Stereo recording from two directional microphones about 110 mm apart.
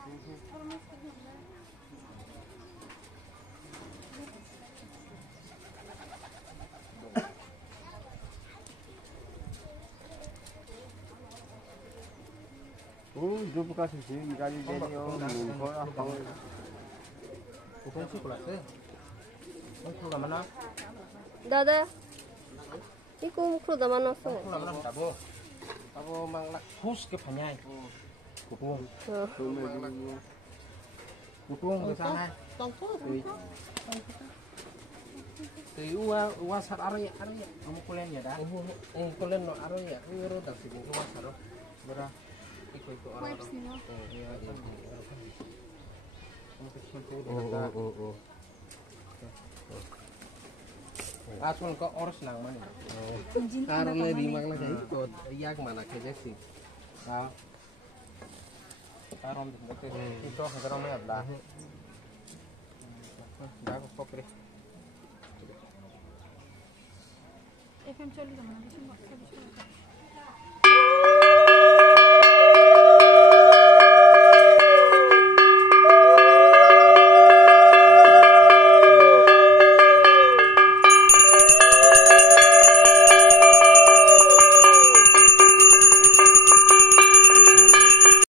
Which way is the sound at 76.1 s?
15° right (ahead or behind).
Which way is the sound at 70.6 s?
5° right (ahead or behind).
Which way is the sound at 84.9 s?
20° left (ahead or behind).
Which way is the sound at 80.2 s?
5° right (ahead or behind).